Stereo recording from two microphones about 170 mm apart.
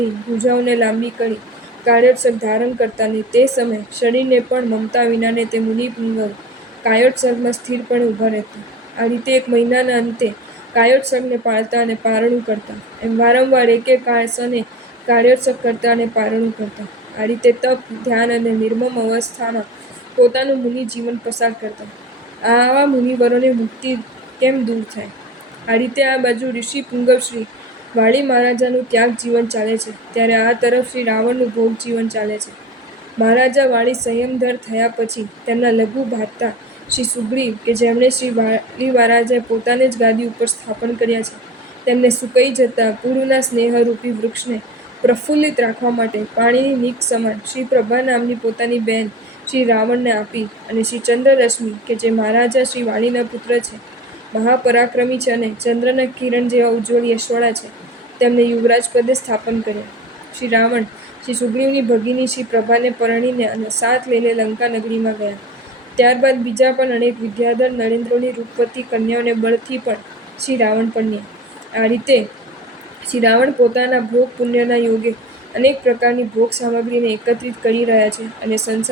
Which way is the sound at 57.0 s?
80° right.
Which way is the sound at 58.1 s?
90° right.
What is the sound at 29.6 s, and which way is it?
Speech, 90° right.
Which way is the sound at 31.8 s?
75° right (ahead or behind).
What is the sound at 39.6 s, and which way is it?
Speech, 85° right.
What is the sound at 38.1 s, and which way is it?
Speech, 85° right.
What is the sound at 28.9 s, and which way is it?
Speech, 75° right (ahead or behind).